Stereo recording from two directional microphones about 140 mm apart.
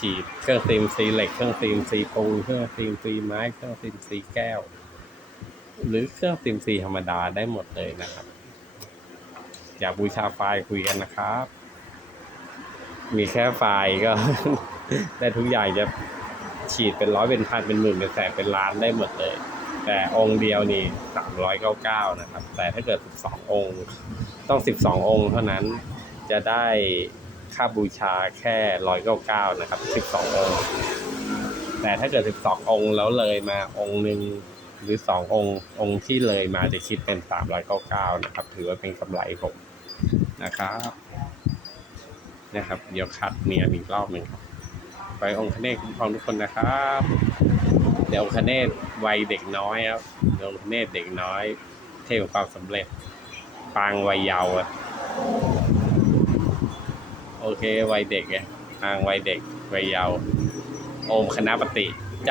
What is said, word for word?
ฉีดเครื่อง ซี เอ็ม ซี เหล็กเครื่อง ซี เอ็ม ซี ปูนเครื่อง ซี เอ็ม ซี ไม้เครื่อง ซี เอ็ม ซี แก้วหรือเครื่อง ซี เอ็ม ซี ธรรมดาได้หมดเลยนะครับอยากบูชาไฟล์คุยกันนะครับมีแค่ไฟล์ก็ ได้ทุกอย่างจะฉีดเป็นร้อยเป็นพันเป็นหมื่นเป็นแสนเป็นล้านได้หมดเลยแต่องค์เดียวนี่สามร้อยเก้าสิบเก้านะครับแต่ถ้าเกิดสิบสององค์ต้องสิบสององค์เท่านั้นจะได้ค่าบูชาแค่หนึ่งร้อยเก้าสิบเก้านะครับสิบสององค์แต่ถ้าเกิดสิบสององค์แล้วเลยมาองค์นึงหรือสององค์องค์ที่เลยมาจะคิดเป็นสามร้อยเก้าสิบเก้านะครับถือว่าเป็นกำไรผมนะครับนะครับเดี๋ยวขัดเนียนอีกรอบหนึ่งไปองค์คเนศคุ้มครองทุกคนนะครับเดี๋ยวองค์คเนศวัยเด็กน้อยครับเดี๋ยวองค์คเนศเด็กน้อยเทพความสำเร็จปางวัยเยาว์โอเควัยเด็กไงปางวัยเด็กวัยเยาว์โอมคณปฏิ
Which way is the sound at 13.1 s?
15° right (ahead or behind).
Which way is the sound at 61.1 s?
5° right (ahead or behind).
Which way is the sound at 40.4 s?
Centre (ahead or behind).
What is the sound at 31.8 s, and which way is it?
Speech, 15° right (ahead or behind).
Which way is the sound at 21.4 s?
15° right (ahead or behind).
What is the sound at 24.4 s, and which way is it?
Speech, 15° right (ahead or behind).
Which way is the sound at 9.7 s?
15° right (ahead or behind).